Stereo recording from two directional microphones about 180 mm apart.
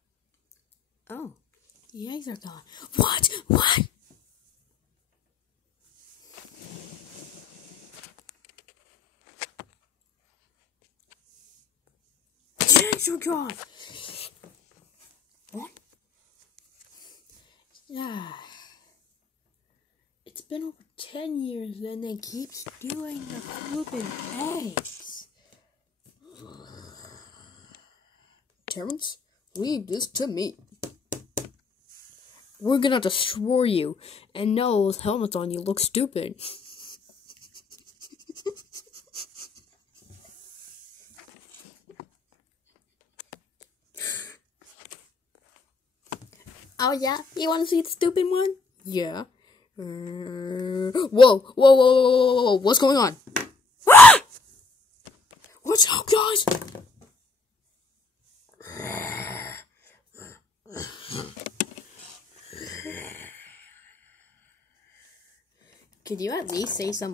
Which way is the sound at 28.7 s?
25° left (ahead or behind).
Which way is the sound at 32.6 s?
25° left (ahead or behind).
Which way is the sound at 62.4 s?
25° left (ahead or behind).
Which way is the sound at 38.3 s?
25° left (ahead or behind).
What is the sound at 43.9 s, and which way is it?
Throat clearing, 20° left (ahead or behind).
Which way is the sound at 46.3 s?
20° left (ahead or behind).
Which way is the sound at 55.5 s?
20° left (ahead or behind).